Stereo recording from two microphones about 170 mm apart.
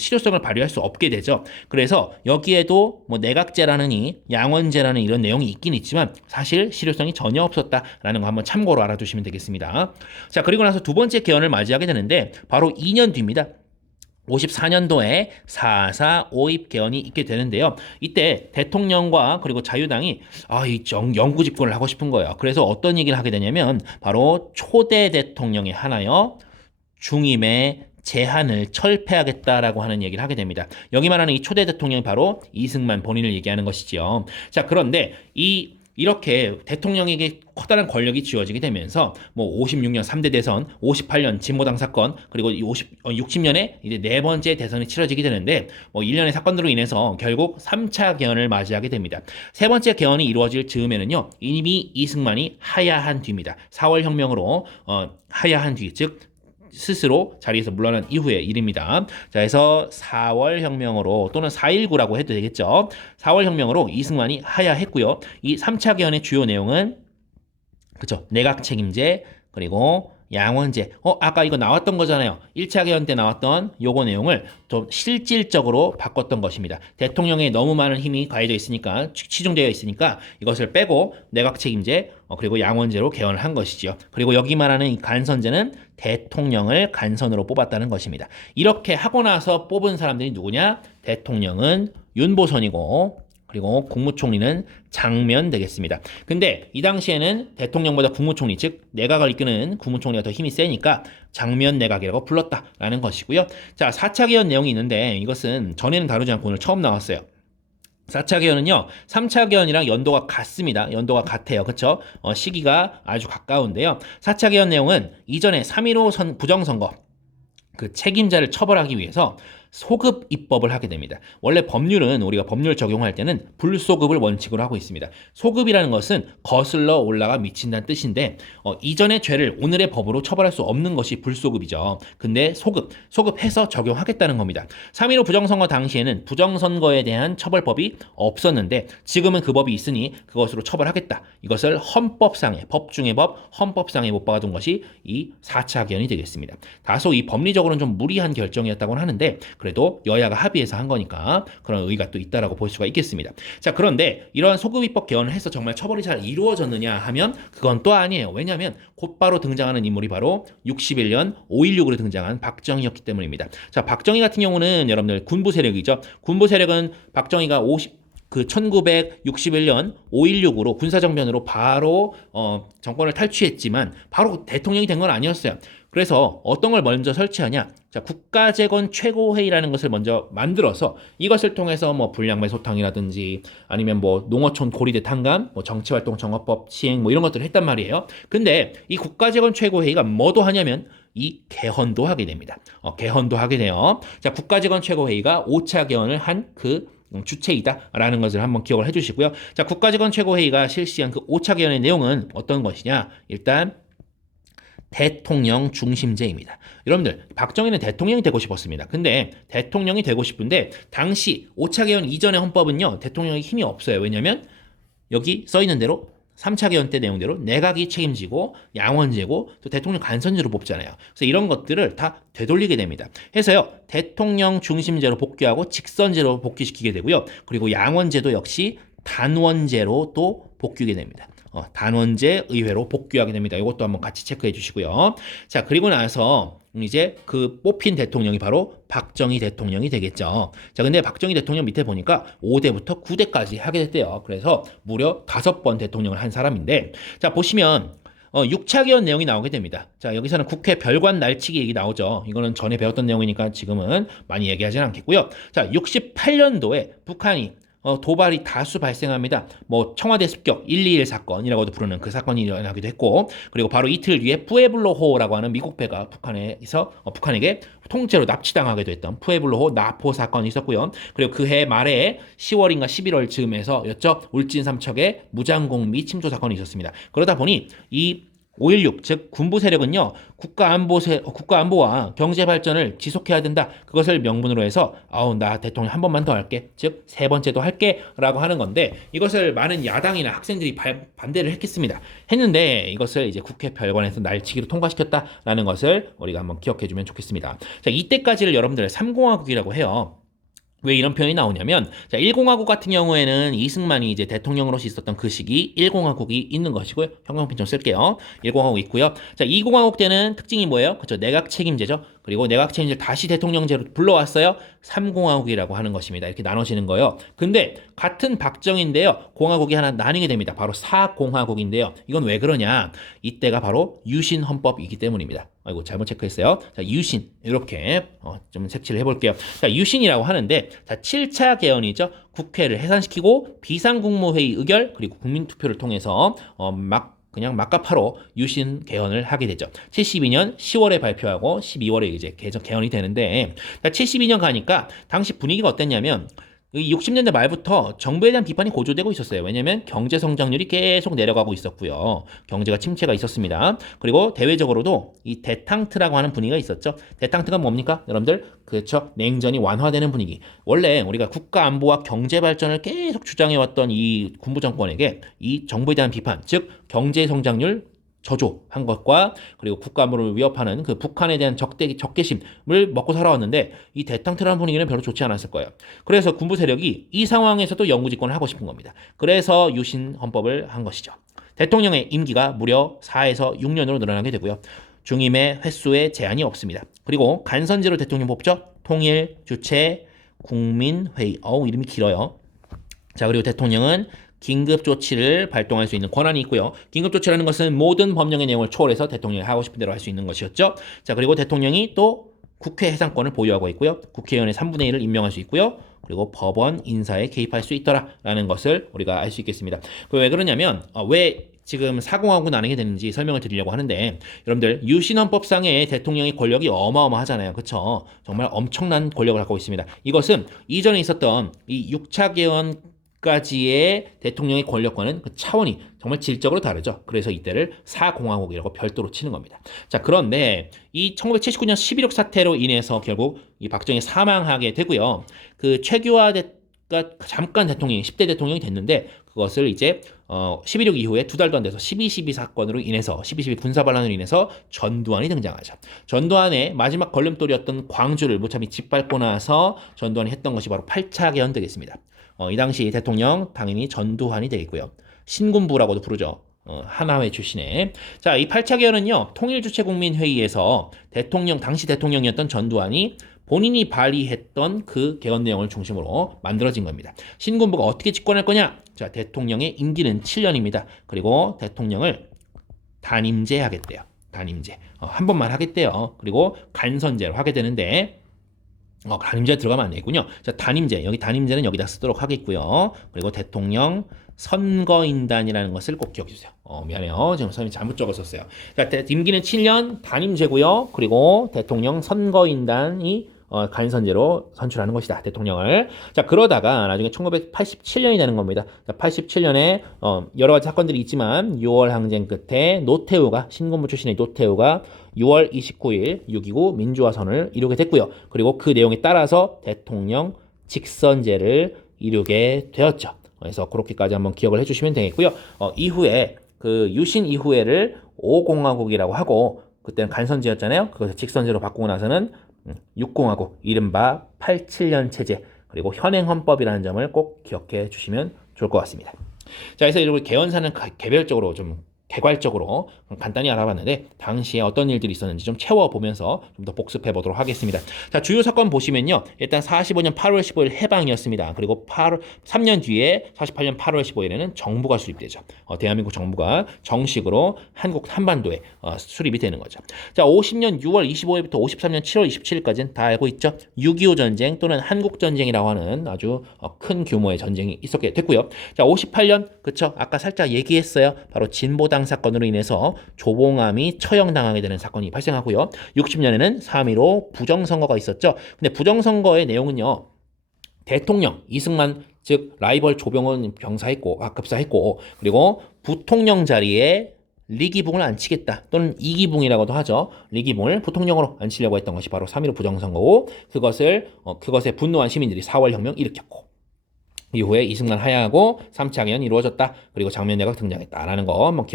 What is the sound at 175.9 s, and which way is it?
Speech, 45° left (ahead or behind).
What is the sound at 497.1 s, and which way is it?
Speech, 20° left (ahead or behind).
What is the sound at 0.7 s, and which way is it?
Speech, 45° left (ahead or behind).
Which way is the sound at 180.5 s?
30° left (ahead or behind).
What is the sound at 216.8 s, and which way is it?
Speech, 65° left (ahead or behind).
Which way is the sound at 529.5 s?
35° left (ahead or behind).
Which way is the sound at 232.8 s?
40° left (ahead or behind).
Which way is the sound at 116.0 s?
45° left (ahead or behind).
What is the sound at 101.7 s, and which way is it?
Speech, 40° left (ahead or behind).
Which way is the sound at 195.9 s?
50° left (ahead or behind).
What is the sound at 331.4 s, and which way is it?
Speech, 40° left (ahead or behind).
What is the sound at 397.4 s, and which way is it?
Speech, 45° left (ahead or behind).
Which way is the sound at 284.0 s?
40° left (ahead or behind).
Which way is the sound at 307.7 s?
50° left (ahead or behind).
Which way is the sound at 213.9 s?
50° left (ahead or behind).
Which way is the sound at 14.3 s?
50° left (ahead or behind).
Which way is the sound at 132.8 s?
70° left (ahead or behind).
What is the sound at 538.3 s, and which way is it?
Speech, 45° left (ahead or behind).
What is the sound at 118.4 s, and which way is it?
Speech, 40° left (ahead or behind).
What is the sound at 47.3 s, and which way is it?
Speech, 40° left (ahead or behind).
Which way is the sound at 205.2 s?
45° left (ahead or behind).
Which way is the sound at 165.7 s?
40° left (ahead or behind).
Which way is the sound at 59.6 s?
70° left (ahead or behind).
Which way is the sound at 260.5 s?
40° left (ahead or behind).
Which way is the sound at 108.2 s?
45° left (ahead or behind).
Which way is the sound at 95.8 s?
50° left (ahead or behind).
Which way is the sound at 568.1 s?
40° left (ahead or behind).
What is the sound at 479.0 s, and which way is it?
Speech, 35° left (ahead or behind).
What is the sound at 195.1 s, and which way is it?
Speech, 70° left (ahead or behind).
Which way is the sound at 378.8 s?
35° left (ahead or behind).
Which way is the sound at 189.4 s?
40° left (ahead or behind).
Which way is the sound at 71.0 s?
40° left (ahead or behind).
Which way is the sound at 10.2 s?
65° left (ahead or behind).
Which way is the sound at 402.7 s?
40° left (ahead or behind).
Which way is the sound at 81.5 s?
40° left (ahead or behind).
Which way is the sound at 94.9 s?
50° left (ahead or behind).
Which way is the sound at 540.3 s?
50° left (ahead or behind).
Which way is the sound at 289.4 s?
55° left (ahead or behind).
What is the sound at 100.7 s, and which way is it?
Speech, 70° left (ahead or behind).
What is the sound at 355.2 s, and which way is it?
Speech, 40° left (ahead or behind).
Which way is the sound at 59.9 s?
45° left (ahead or behind).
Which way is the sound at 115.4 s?
70° left (ahead or behind).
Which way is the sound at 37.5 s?
65° left (ahead or behind).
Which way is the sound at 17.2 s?
40° left (ahead or behind).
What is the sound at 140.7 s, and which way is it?
Speech, 65° left (ahead or behind).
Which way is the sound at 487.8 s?
40° left (ahead or behind).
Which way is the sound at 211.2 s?
70° left (ahead or behind).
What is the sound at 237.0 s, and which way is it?
Speech, 55° left (ahead or behind).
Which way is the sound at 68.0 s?
40° left (ahead or behind).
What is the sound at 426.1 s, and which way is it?
Speech, 30° left (ahead or behind).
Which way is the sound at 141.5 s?
40° left (ahead or behind).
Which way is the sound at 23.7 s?
50° left (ahead or behind).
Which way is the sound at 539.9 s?
65° left (ahead or behind).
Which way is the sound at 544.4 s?
40° left (ahead or behind).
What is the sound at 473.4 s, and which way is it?
Speech, 40° left (ahead or behind).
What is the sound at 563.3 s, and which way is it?
Speech, 55° left (ahead or behind).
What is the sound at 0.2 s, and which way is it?
Speech, 50° left (ahead or behind).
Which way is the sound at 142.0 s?
45° left (ahead or behind).